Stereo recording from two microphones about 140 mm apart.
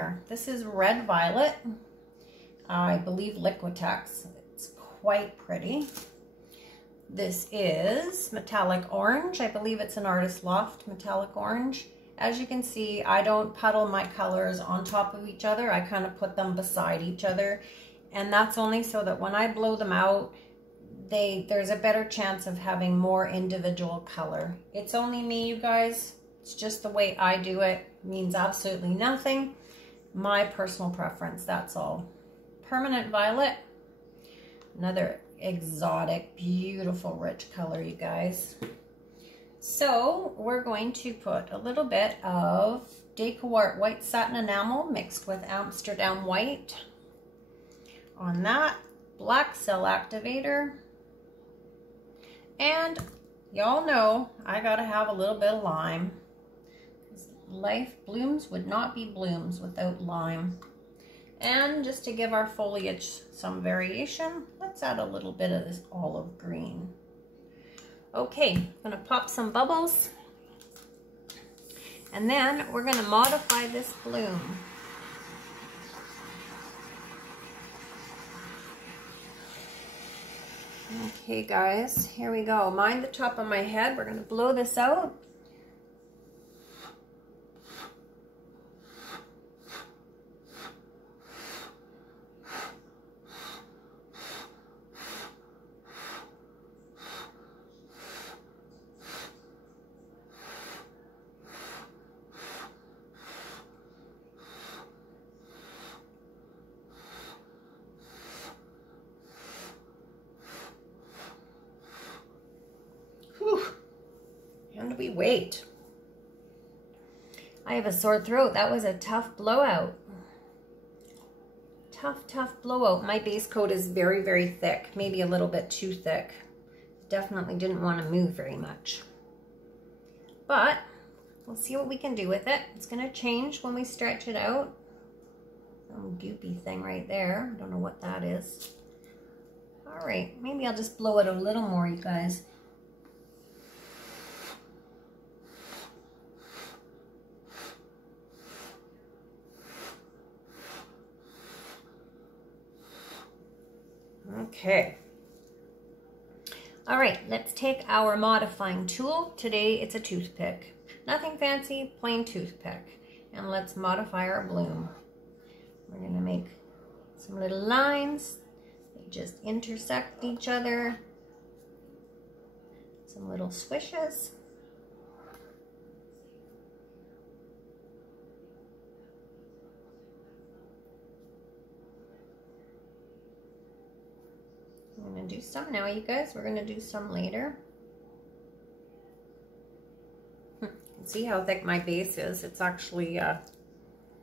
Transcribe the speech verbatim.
This is Red Violet. Uh, I believe Liquitex. It's quite pretty. This is Metallic Orange. I believe it's an Artist Loft Metallic Orange. As you can see, I don't puddle my colors on top of each other. I kind of put them beside each other. And that's only so that when I blow them out, they there's a better chance of having more individual color. It's only me, you guys. It's just the way I do it. It means absolutely nothing. My personal preference, that's all. Permanent Violet. Another exotic, beautiful, rich color, you guys. So we're going to put a little bit of DecoArt White Satin Enamel mixed with Amsterdam White on that. Black Cell Activator. And y'all know I gotta have a little bit of lime. Life blooms would not be blooms without lime. And just to give our foliage some variation, let's add a little bit of this olive green. Okay, I'm gonna pop some bubbles. And then we're gonna modify this bloom. Okay guys, here we go. Mind the top of my head. We're gonna blow this out. And we wait. I have a sore throat. That was a tough blowout. Tough, tough blowout. My base coat is very, very thick. Maybe a little bit too thick. Definitely didn't want to move very much. But we'll see what we can do with it. It's going to change when we stretch it out. Some goopy thing right there. I don't know what that is. All right. Maybe I'll just blow it a little more, you guys. Okay. All right, let's take our modifying tool. Today it's a toothpick. Nothing fancy, plain toothpick. And let's modify our bloom. We're going to make some little lines that just intersect each other. Some little swishes. I'm going to do some now, you guys. We're going to do some later. See how thick my base is. It's actually uh,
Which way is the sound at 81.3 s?
25° right (ahead or behind).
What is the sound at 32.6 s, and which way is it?
Speech, 20° right (ahead or behind).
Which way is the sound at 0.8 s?
10° right (ahead or behind).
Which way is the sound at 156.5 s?
Centre (ahead or behind).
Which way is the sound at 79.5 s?
50° left (ahead or behind).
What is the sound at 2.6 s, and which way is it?
A woman's voice, 20° right (ahead or behind).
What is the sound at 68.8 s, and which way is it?
A woman's voice, 5° left (ahead or behind).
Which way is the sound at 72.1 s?
10° right (ahead or behind).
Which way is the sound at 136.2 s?
20° right (ahead or behind).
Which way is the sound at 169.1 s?
5° left (ahead or behind).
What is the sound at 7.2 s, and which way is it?
A woman's voice, 15° right (ahead or behind).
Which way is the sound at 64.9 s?
10° right (ahead or behind).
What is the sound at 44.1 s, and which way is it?
Speech, 5° right (ahead or behind).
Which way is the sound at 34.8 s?
10° right (ahead or behind).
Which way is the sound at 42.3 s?
20° right (ahead or behind).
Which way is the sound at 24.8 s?
30° right (ahead or behind).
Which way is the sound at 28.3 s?
30° right (ahead or behind).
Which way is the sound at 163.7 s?
Centre (ahead or behind).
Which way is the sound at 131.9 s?
5° right (ahead or behind).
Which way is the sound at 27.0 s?
10° right (ahead or behind).